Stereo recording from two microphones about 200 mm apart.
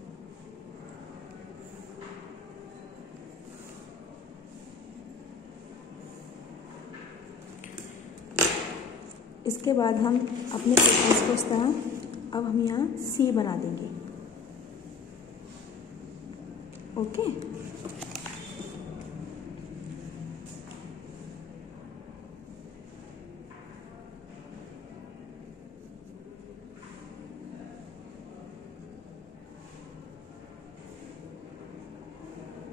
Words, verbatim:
इसके बाद हम अपने पेपर्स को इस तरह अब हम यहाँ सी बना देंगे। ओके,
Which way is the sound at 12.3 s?
20° left (ahead or behind).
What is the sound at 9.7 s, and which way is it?
A woman's voice, 20° left (ahead or behind).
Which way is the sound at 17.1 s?
30° left (ahead or behind).